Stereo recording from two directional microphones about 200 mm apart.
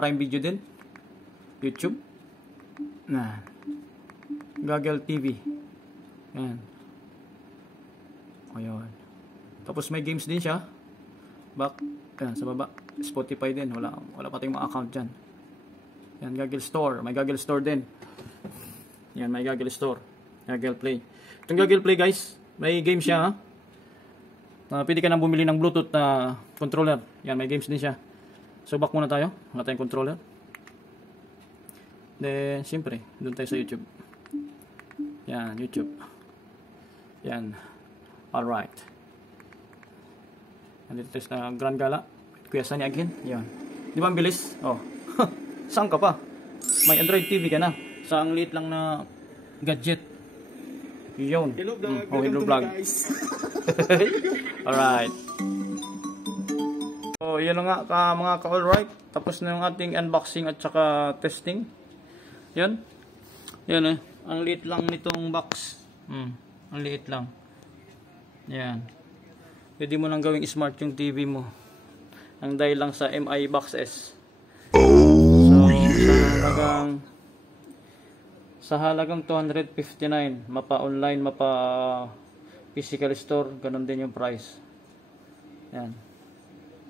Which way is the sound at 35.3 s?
Centre (ahead or behind).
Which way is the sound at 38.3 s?
5° left (ahead or behind).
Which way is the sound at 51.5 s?
10° right (ahead or behind).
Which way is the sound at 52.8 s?
20° right (ahead or behind).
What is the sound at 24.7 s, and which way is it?
Speech, centre (ahead or behind).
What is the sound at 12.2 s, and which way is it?
Speech, centre (ahead or behind).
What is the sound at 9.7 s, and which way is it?
Speech, centre (ahead or behind).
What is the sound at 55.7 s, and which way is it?
Music, 20° right (ahead or behind).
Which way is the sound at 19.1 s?
Centre (ahead or behind).